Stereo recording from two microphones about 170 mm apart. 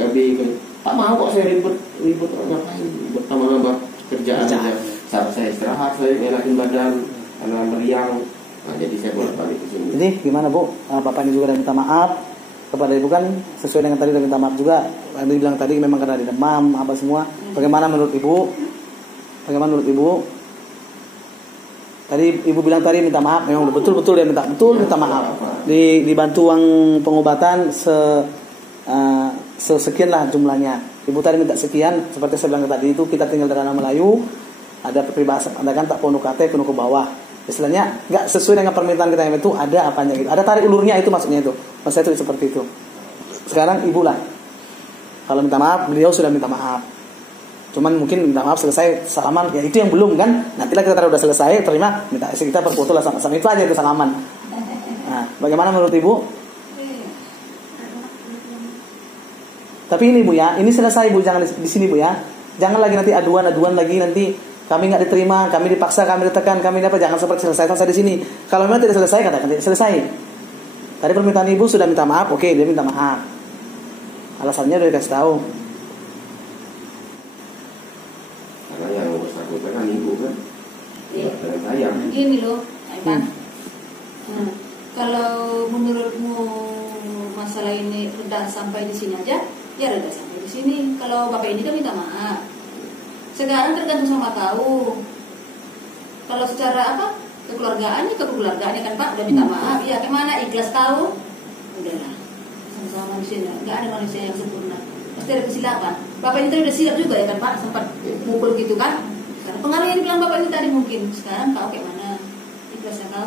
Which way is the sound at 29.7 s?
25° right (ahead or behind).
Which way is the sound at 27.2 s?
20° right (ahead or behind).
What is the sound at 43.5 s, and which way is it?
Speech, 25° right (ahead or behind).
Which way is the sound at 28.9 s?
30° right (ahead or behind).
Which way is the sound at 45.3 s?
15° right (ahead or behind).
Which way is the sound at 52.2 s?
25° right (ahead or behind).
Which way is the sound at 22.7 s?
50° right (ahead or behind).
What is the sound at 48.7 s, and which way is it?
Speech, 25° right (ahead or behind).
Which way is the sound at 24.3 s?
15° right (ahead or behind).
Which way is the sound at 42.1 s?
25° right (ahead or behind).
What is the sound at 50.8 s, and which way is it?
Speech, 15° right (ahead or behind).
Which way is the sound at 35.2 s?
25° right (ahead or behind).